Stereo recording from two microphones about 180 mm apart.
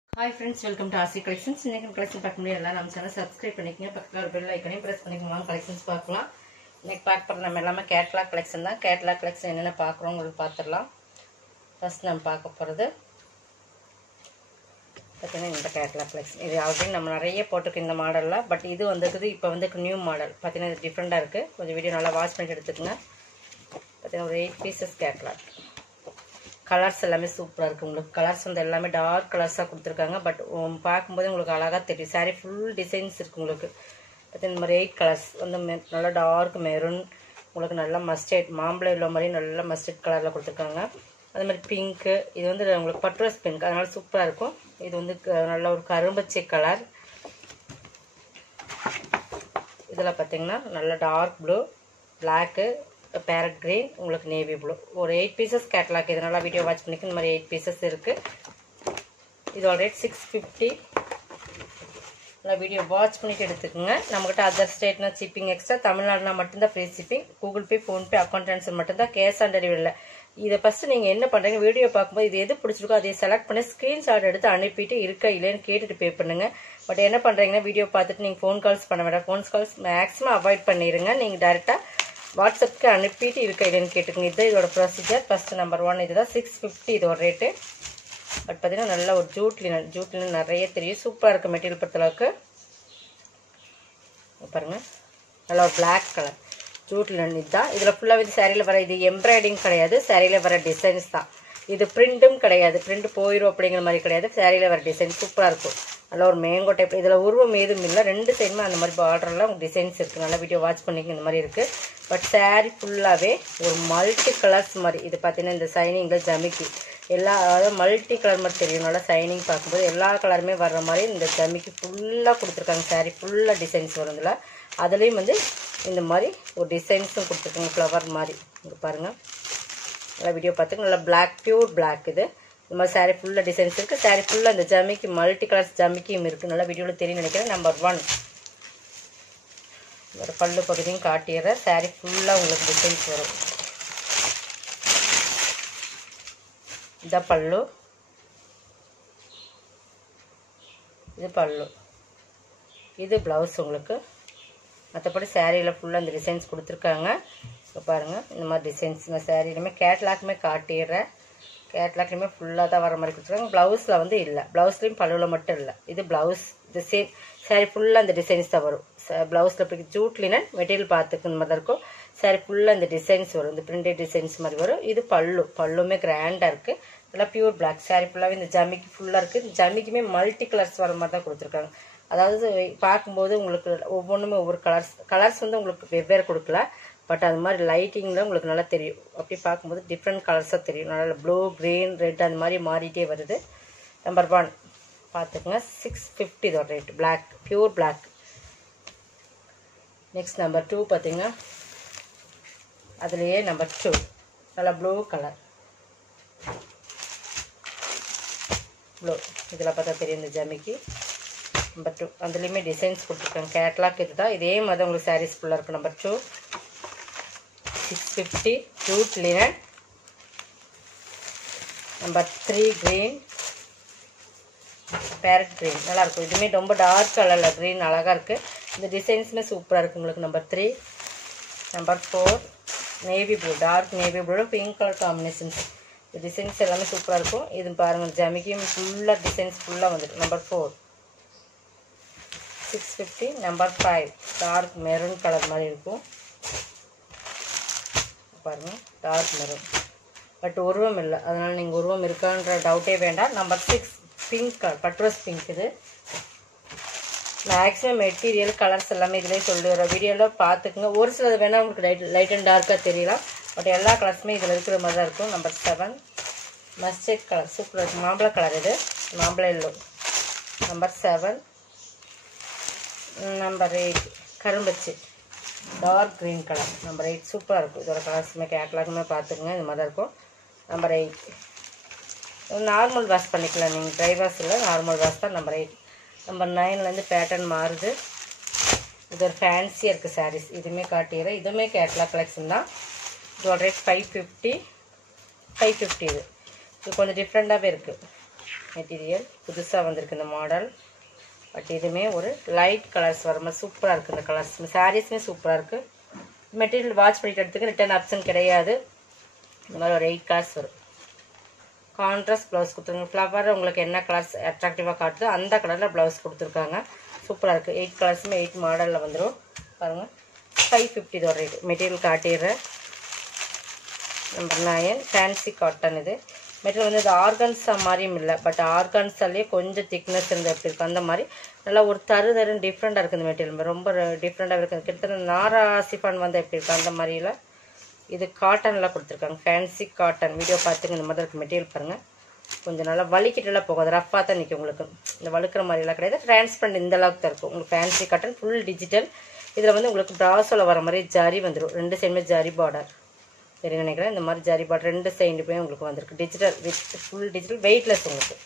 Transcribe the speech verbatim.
Hi friends, welcome to R C Collections. இன்னைக்கு collection பார்க்க முடியல நம்ம சேனலை subscribe பண்ணிக்கங்க. பக்கத்துல ஒரு bell ஐகானையும் press பண்ணிக்கங்க. வாங்க collections பார்க்கலாம். இன்னைக்கு பார்க்க போற நம்ம எல்லாமே catalog collection தான். catalog collection என்னென்ன பார்க்கறோம் உங்களுக்கு பாத்துறலாம். ஃபர்ஸ்ட் நம்ம பார்க்க போறது பாத்தீங்கன்னா இந்த catalog collection. இது ஆல்ரெடி நம்ம நிறைய போட்டுக்க இந்த மாடல்ல, பட் இது வந்திருக்குது இப்போ வந்து நியூ மாடல். பாத்தீங்கன்னா இது டிஃபரண்டா இருக்கு. கொஞ்சம் வீடியோ நல்லா வாட்ச் பண்ணி எடுத்துக்கங்க. பாத்தீங்கன்னா ஒரு eight pieces catalog. கலர்ஸ் எல்லாமே சூப்பரா இருக்கு. உங்களுக்கு கலர்ஸ் வந்து எல்லாமே டார்க் கலர்ஸா கொடுத்திருக்காங்க. பட் பாக்கும்போது உங்களுக்கு அழகா தெரியும். saree full டிசைன்ஸ் இருக்கு உங்களுக்கு. பாத்தீங்கன்னா இந்த மாதிரி eight கலர்ஸ் வந்து நல்ல டார்க் மெரூன், உங்களுக்கு நல்ல மஸ்டர்ட் மாம்பழ எல்லோ மாதிரி நல்ல மஸ்டர்ட் கலர்ல கொடுத்திருக்காங்க. அதே மாதிரி பிங்க், இது வந்து உங்களுக்கு பட்ரோஸ் பிங்க், அதனால சூப்பரா இருக்கும். இது வந்து நல்ல ஒரு கரும்பச்சை கலர். இதுல பாத்தீங்கன்னா நல்ல dark blue, Black, parrot green, உங்களுக்கு navy blue. ஒரு eight pieces catalog. இது நல்லா வீடியோ வாட்ச் பண்ணிக்க. இந்த மாதிரி eight pieces இருக்கு. இதோட ரேட் six fifty. நல்லா வீடியோ வாட்ச் பண்ணிட்டு எடுத்துக்கங்க. நம்மகிட்ட அதர் ஸ்டேட்னா shipping எக்ஸ்ட்ரா, தமிழ்நாடுனா மட்டும் தான் free shipping. Google Pay, phone பே, அக்கவுண்ட் ட்ரான்ஸ்ஃபர் மட்டும் தான், கேஷ் ஆன் டெலிவரி இல்ல. இத ஃபர்ஸ்ட் நீங்க என்ன பண்றீங்க, வீடியோ பாக்கும்போது இது எது பிடிச்சிருக்கோ அதை செலக்ட் பண்ணி ஸ்கிரீன்ஷாட் எடுத்து அனுப்பிட்டு இருக்கா இல்லைன்னு கேட்டுட்டு பே பண்ணுங்க. பட் என்ன பண்றீங்கன்னா வீடியோ பார்த்துட்டு நீங்க ஃபோன் கால்ஸ் பண்ண வேண்டாம். ஃபோன் கால்ஸ் மேக்ஸிமம் அவாய்ட் பண்ணிருங்க. நீங்க டைரக்டா வாட்ஸ்அப்க்கு அனுப்பிட்டு இருக்க இல்லைன்னு கேட்டுக்கங்க. இது இதோட ப்ரொசீஜர். ஃபர்ஸ்ட் நம்பர் ஒன் இதுதான் six fifty இதோட ரேட்டு. பட் பார்த்தீங்கன்னா நல்ல ஒரு ஜூட் லினன், ஜூட் லினன் நிறைய தெரியும். சூப்பராக இருக்குது மெட்டீரியல் பொறுத்தளவுக்கு. பாருங்க நல்ல ஒரு பிளாக் கலர் ஜூட் லினன். இதுதான் இதில் ஃபுல்லாக இது சாரியில் வர, இது எம்ப்ராய்டிங் கிடையாது, சாரியில் வர டிசைன்ஸ் தான். இது பிரிண்ட்டும் கிடையாது, பிரிண்ட் போயிடும் அப்படிங்கிற மாதிரி கிடையாது. சாரியில் வர டிசைன் சூப்பராக இருக்கும். நல்ல ஒரு மேங்கோ டைப். இதில் உருவம் ஏதும் இல்லை, ரெண்டு சைடுமே அந்த மாதிரி பார்டர்லாம் டிசைன்ஸ் இருக்குது. நல்லா வீடியோ வாட்ச் பண்ணிக்க. இந்த மாதிரி இருக்குது. பட் சாரி ஃபுல்லாகவே ஒரு மல்டி கலர்ஸ் மாதிரி. இது பார்த்தீங்கன்னா இந்த சைனிங்கில் ஜமிக்கி எல்லா, அதாவது மல்டி கலர் மாதிரி தெரியும். நல்லா சைனிங் பார்க்கும்போது எல்லா கலருமே வர்ற மாதிரி இந்த ஜமிக்கி ஃபுல்லாக கொடுத்துருக்காங்க. சாரி ஃபுல்லாக டிசைன்ஸ் வரும். இதில் அதுலேயும் வந்து இந்த மாதிரி ஒரு டிசைன்ஸும் கொடுத்துருக்காங்க ஃப்ளவர் மாதிரி. இங்கே பாருங்கள் நல்லா வீடியோ பார்த்துங்க. நல்லா பிளாக், பியூர் பிளாக். இது இந்த மாதிரி சாரி ஃபுல்லாக டிசைன்ஸ் இருக்குது. சாரி ஃபுல்லாக இந்த ஜமிக்கி மல்டி கலர்ஸ் ஜமிக்கியும் இருக்குது. நல்லா வீடியோவில் தெரியும் நினைக்கிறேன். நம்பர் ஒன் ஒரு பல்லு பகுதியும் காட்டிடுற சாரி ஃபுல்லாக உங்களுக்கு டிசைன்ஸ் வரும். இந்த பல்லு, இது பல்லு, இது பிளவுஸ் உங்களுக்கு. மற்றபடி சாரியில் ஃபுல்லாக இந்த டிசைன்ஸ் கொடுத்துருக்காங்க. இப்போ பாருங்கள் இந்த மாதிரி டிசைன்ஸ் இந்த சாரிலுமே கேட்லாக்குமே காட்டிடுறேன். கேட்லாக்லையுமே ஃபுல்லாக தான் வர மாதிரி கொடுத்துருக்காங்க. ப்ளவுஸில் வந்து இல்லை, ப்ளவுஸ்லையும் பல்லுவில் மட்டும் இல்லை. இது ப்ளவுஸ், இது சேம் சாரி ஃபுல்லாக இந்த டிசைன்ஸ் தான் வரும். ப்ளவுஸில் இப்படி ஜூட் லினன் மெட்டீரியல் பார்த்துக்கு இந்த மாதிரி தான் இருக்கும். சாரி ஃபுல்லாக இந்த டிசைன்ஸ் வரும், இந்த பிரிண்டட் டிசைன்ஸ் மாதிரி வரும். இது பல்லு, பல்லுமே கிராண்டாக இருக்குது. நல்லா பியூர் பிளாக். சாரி ஃபுல்லாகவே இந்த ஜமிக்கு ஃபுல்லாக இருக்குது. இந்த ஜமிக்குமே மல்டி கலர்ஸ் வர மாதிரி தான் கொடுத்துருக்காங்க. அதாவது பார்க்கும்போது உங்களுக்கு ஒவ்வொன்றுமே ஒவ்வொரு கலர்ஸ் கலர்ஸ் வந்து உங்களுக்கு வெவ்வேறு கொடுக்கல. பட் அது மாதிரி லைட்டிங்கில் உங்களுக்கு நல்லா தெரியும். அப்படி பார்க்கும்போது டிஃப்ரெண்ட் கலர்ஸாக தெரியும். நல்லா ப்ளூ, க்ரீன், ரெட் அந்த மாதிரி மாறிட்டே வருது. நம்பர் ஒன் பார்த்துக்குங்க. சிக்ஸ் ஃபிஃப்டி இதோட rate. Black, pure black. Next number two பார்த்தீங்கன்னா அதுலேயே நம்பர் டூ நல்லா ப்ளூ கலர் ப்ளூ இதில் பார்த்தா தெரியும் இந்த ஜமிக்கு நம்பர் டூ அதுலேயுமே டிசைன்ஸ் கொடுத்துருக்காங்க கேட்லாக் இது தான் இதே மாதிரி உங்களுக்கு சாரீஸ் ஃபுல்லாக இருக்கும் number two six fifty Jude linen number three green farad green நல்லாயிருக்கும் இதுவுமே ரொம்ப டார்க் கலரில் க்ரீன் அழகாக இருக்குது இந்த டிசைன்ஸுமே சூப்பராக இருக்குது உங்களுக்கு number three number four navy blue dark navy blue pink colour combinations இந்த டிசைன்ஸ் எல்லாமே சூப்பராக இருக்கும் இது பாருங்கள் ஜமிக்கும் ஃபுல்லாக டிசைன்ஸ் ஃபுல்லாக வந்துடும் number four six fifty number five dark maroon colour மாதிரி இருக்கும் பாருங்கள் டார்க் மெரூன் பட் உருவம் இல்லை அதனால் நீங்கள் உருவம் இருக்கான்ற டவுட்டே வேண்டாம் number six pink colour பட்ரோஸ் pink இது மேக்ஸிமம் மெட்டீரியல் கலர்ஸ் எல்லாமே இதிலே சொல்லிடுற வீடியோவில் பார்த்துக்குங்க ஒரு சிலது வேணால் உங்களுக்கு லைட் லைட் அண்ட் டார்க்காக தெரியலாம் பட் எல்லா கலர்ஸுமே இதில் இருக்கிற மாதிரி தான் இருக்கும் நம்பர் செவன் மஸ்டர்ட் கலர் சூப்பராக இருக்கும் மாம்பழ கலர் இது மாம்பழ yellow number seven number eight கரும்பச்சி dark green colour number eight சூப்பராக இருக்கும் இதோட கலர்ஸுமே கேட்லாக்குமே பார்த்துக்குங்க இது மாதிரி தான் இருக்கும் நம்பர் எயிட் நார்மல் வாஷ் பண்ணிக்கலாம் நீங்கள் ட்ரை வாஷ் இல்லை நார்மல் வாஷ் தான் நம்பர் எயிட் நம்பர் நைன்லேருந்து பேட்டர்ன் மாறுது இது ஒரு ஃபேன்சியாக இருக்குது சாரீஸ் இதுவுமே காட்டிடுறேன் இதுவுமே கேட்லாக் கலெக்ஷன் தான் இதோட rate five fifty five fifty இது இது கொஞ்சம் டிஃப்ரெண்ட்டாகவே இருக்குது மெட்டீரியல் புதுசாக வந்திருக்கு இந்த மாடல் பட் இதுவுமே ஒரு லைட் கலர்ஸ் வரும்போது சூப்பராக இருக்குது இந்த கலர்ஸ் இந்த சாரீஸுமே சூப்பராக இருக்குது மெட்டீரியல் வாட்ச் பண்ணிட்டு எடுத்துக்கு ரிட்டர்ன் ஆப்ஷன் கிடையாது இந்த மாதிரி ஒரு எயிட் கலர்ஸ் வரும் கான்ட்ராஸ்ட் ப்ளவுஸ் கொடுத்துருங்க ஃப்ளவர் உங்களுக்கு என்ன கலர்ஸ் அட்ராக்டிவாக காட்டுதோ அந்த கலரில் ப்ளவுஸ் கொடுத்துருக்காங்க சூப்பராக இருக்குது எயிட் கலர்ஸுமே எயிட் மாடலில் வந்துடும் பாருங்கள் ஃபைவ் ஃபிஃப்டி இதோட rate material காட்டிடுறேன் number nine fancy cotton இது மெட்டீரியல் வந்து இது ஆர்கன்ஸா மாதிரியும் இல்லை பட் ஆர்கன்ஸாலேயே கொஞ்சம் திக்னஸ் இருந்தால் எப்படி இருக்கும் அந்த மாதிரி நல்லா ஒரு தரு தருன்னு டிஃப்ரெண்ட்டாக இருக்குது இந்த மெட்டீரியல் ரொம்ப டிஃப்ரெண்ட்டாக இருக்குது கிட்டத்தட்ட நாரா சிஃபான் வந்தால் எப்படி இருக்கும் அந்த மாதிரியில் இது காட்டனில் கொடுத்துருக்காங்க ஃபேன்சி காட்டன் வீடியோ பார்த்துங்க இந்த மாதிரி இருக்குது மெட்டீரியல் பாருங்கள் கொஞ்சம் நல்லா வலிக்கிட்டுலாம் போகாது ரஃபாக தான் நிற்கும் உங்களுக்கு இந்த வலுக்கிற மாதிரிலாம் கிடையாது டிரான்ஸ்பரண்ட் இந்த அளவுக்கு தான் இருக்கும் உங்களுக்கு ஃபேன்சி காட்டன் ஃபுல் டிஜிட்டல் இதில் வந்து உங்களுக்கு ப்ராஸோவில் வர மாதிரி ஜாரி வந்துடும் ரெண்டு சைடுமே ஜாரி பார்டர் சரி நினைக்கிறேன் இந்த மாதிரி ஜாரி பார்டர் ரெண்டு சைடுமே உங்களுக்கு வந்திருக்கு digital with full digital weightless உங்களுக்கு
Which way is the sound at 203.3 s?
15° left (ahead or behind).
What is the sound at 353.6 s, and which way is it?
Speech, 10° left (ahead or behind).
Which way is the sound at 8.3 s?
10° left (ahead or behind).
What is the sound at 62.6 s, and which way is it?
Speech, 25° left (ahead or behind).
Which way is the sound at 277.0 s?
15° left (ahead or behind).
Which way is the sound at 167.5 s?
10° left (ahead or behind).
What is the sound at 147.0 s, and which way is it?
Speech, 5° left (ahead or behind).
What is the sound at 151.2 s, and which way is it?
Speech, 10° left (ahead or behind).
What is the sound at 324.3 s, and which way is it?
Speech, centre (ahead or behind).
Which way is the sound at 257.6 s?
10° left (ahead or behind).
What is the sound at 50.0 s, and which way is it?
Speech, 10° left (ahead or behind).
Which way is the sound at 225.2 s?
15° left (ahead or behind).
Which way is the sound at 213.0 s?
5° right (ahead or behind).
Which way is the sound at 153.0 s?
10° left (ahead or behind).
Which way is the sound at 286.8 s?
Centre (ahead or behind).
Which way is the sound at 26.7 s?
10° left (ahead or behind).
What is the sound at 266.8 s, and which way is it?
Speech, 25° left (ahead or behind).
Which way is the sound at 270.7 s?
10° left (ahead or behind).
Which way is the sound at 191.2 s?
10° left (ahead or behind).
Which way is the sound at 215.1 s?
5° left (ahead or behind).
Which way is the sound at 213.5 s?
10° left (ahead or behind).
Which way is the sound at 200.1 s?
20° left (ahead or behind).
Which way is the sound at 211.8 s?
10° left (ahead or behind).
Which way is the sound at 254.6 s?
15° left (ahead or behind).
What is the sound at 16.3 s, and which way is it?
Speech, 10° left (ahead or behind).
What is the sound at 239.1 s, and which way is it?
Speech, 10° left (ahead or behind).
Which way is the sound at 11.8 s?
35° left (ahead or behind).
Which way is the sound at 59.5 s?
10° left (ahead or behind).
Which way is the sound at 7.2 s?
20° left (ahead or behind).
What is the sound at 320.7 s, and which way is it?
Speech, 5° left (ahead or behind).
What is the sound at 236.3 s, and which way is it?
Speech, 10° left (ahead or behind).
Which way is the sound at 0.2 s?
75° left (ahead or behind).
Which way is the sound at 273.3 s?
10° left (ahead or behind).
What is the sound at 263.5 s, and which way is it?
Speech, 10° left (ahead or behind).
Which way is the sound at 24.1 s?
10° left (ahead or behind).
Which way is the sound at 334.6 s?
10° left (ahead or behind).